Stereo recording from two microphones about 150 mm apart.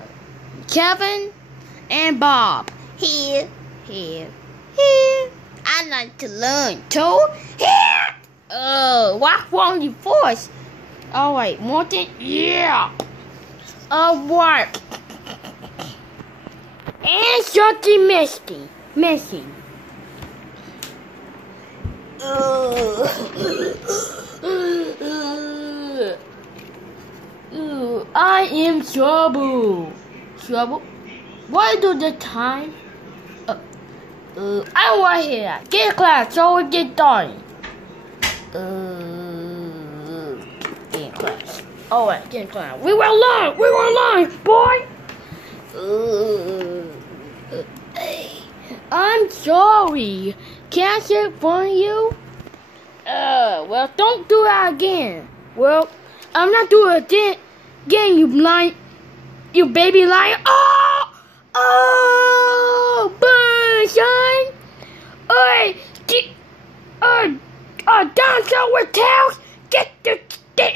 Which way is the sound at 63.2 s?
10° left (ahead or behind).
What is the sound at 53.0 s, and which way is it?
A woman's voice, 15° left (ahead or behind).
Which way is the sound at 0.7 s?
20° left (ahead or behind).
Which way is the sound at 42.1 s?
Centre (ahead or behind).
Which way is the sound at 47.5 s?
Centre (ahead or behind).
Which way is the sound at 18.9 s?
15° right (ahead or behind).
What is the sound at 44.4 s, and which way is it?
A child's voice, 15° left (ahead or behind).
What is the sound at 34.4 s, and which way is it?
A woman's voice, centre (ahead or behind).